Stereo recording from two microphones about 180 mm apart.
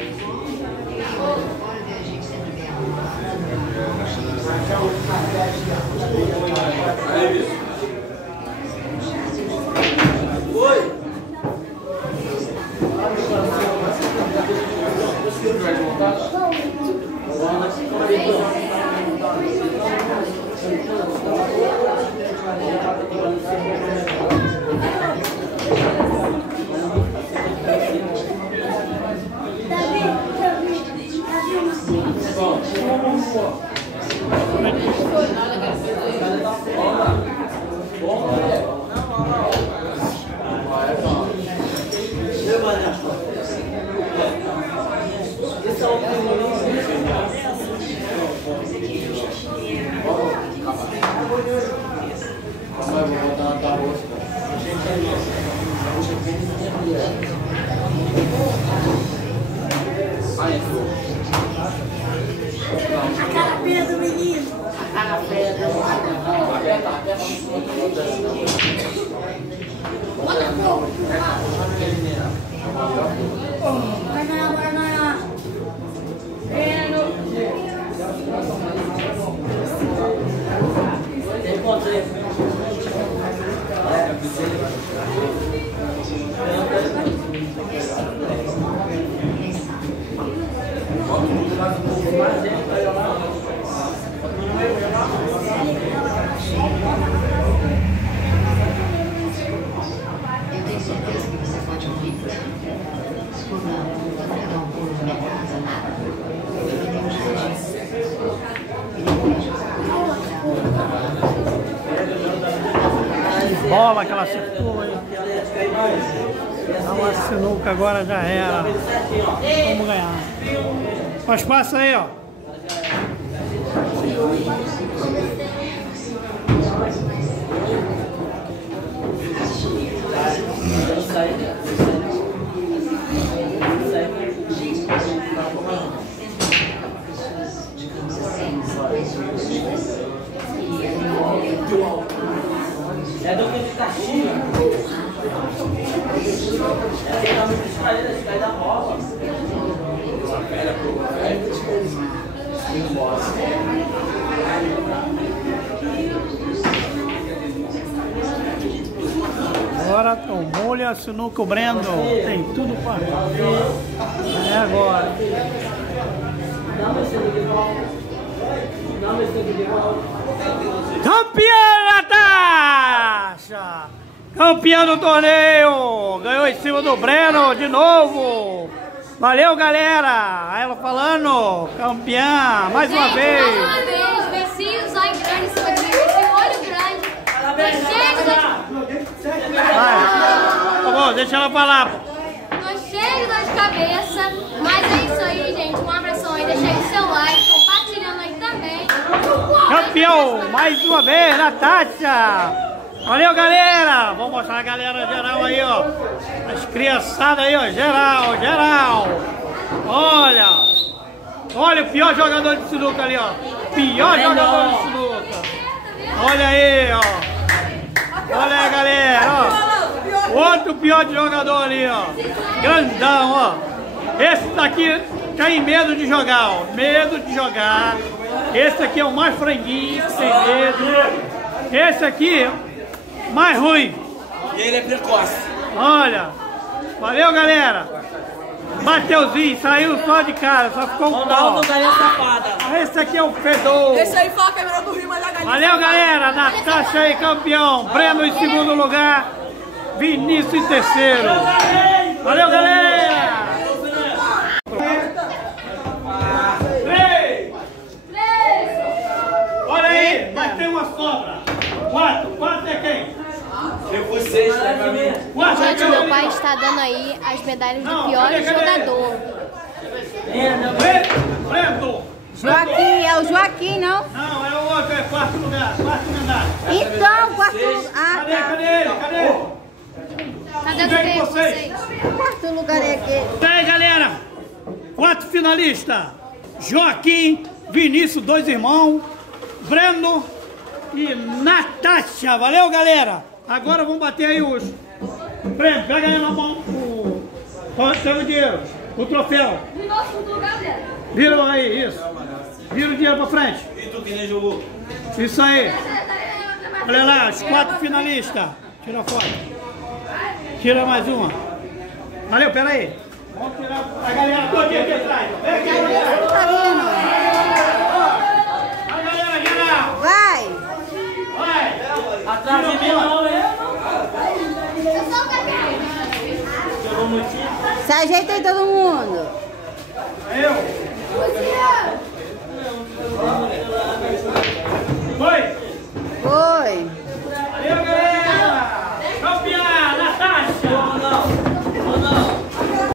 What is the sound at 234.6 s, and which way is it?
A man's voice, 45° right (ahead or behind).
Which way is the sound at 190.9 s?
Centre (ahead or behind).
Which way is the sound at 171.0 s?
20° right (ahead or behind).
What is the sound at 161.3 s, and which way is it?
A man's voice, centre (ahead or behind).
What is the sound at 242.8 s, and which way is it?
A man's voice, 15° right (ahead or behind).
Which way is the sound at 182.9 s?
Centre (ahead or behind).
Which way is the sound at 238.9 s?
5° right (ahead or behind).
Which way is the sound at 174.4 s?
10° left (ahead or behind).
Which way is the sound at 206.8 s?
Centre (ahead or behind).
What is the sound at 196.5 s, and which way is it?
Speech, centre (ahead or behind).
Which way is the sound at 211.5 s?
5° right (ahead or behind).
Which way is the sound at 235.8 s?
5° right (ahead or behind).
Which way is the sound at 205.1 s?
5° right (ahead or behind).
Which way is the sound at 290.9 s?
60° left (ahead or behind).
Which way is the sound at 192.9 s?
5° right (ahead or behind).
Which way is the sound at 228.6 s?
5° right (ahead or behind).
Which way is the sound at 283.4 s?
55° left (ahead or behind).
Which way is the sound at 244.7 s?
15° right (ahead or behind).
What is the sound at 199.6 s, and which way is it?
Speech, 5° right (ahead or behind).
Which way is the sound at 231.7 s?
5° right (ahead or behind).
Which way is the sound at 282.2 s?
20° right (ahead or behind).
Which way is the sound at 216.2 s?
Centre (ahead or behind).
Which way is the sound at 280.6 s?
55° right (ahead or behind).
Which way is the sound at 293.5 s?
60° left (ahead or behind).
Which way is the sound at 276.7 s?
5° right (ahead or behind).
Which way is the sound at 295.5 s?
50° left (ahead or behind).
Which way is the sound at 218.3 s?
5° right (ahead or behind).